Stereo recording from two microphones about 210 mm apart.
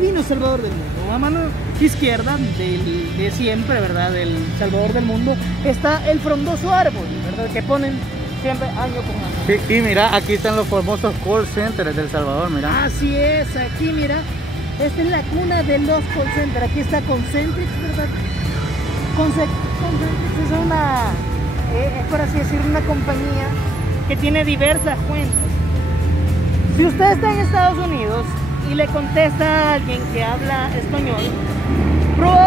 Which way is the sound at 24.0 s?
5° right (ahead or behind).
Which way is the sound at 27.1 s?
5° left (ahead or behind).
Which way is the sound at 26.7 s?
20° left (ahead or behind).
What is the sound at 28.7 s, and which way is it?
Speech, 5° right (ahead or behind).